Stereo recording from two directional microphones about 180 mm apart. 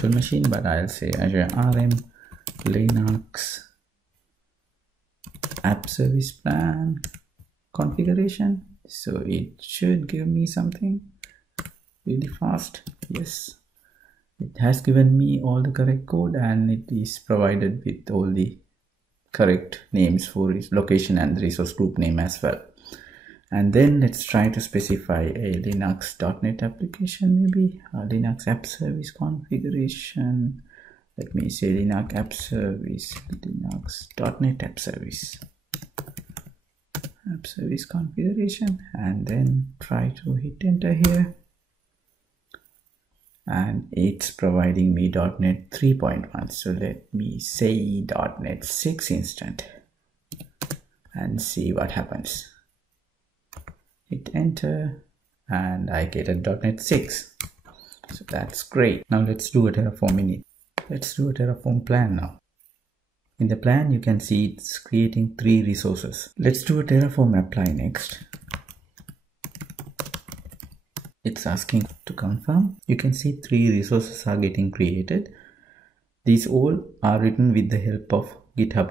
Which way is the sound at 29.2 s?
30° right (ahead or behind).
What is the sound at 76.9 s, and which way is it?
Speech, 15° right (ahead or behind).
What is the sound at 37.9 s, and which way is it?
Speech, 25° right (ahead or behind).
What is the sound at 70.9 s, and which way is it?
Speech, 10° right (ahead or behind).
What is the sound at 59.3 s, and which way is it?
Speech, 15° right (ahead or behind).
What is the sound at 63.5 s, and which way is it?
Speech, 10° right (ahead or behind).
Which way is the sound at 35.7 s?
20° right (ahead or behind).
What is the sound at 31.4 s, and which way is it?
Speech, 15° right (ahead or behind).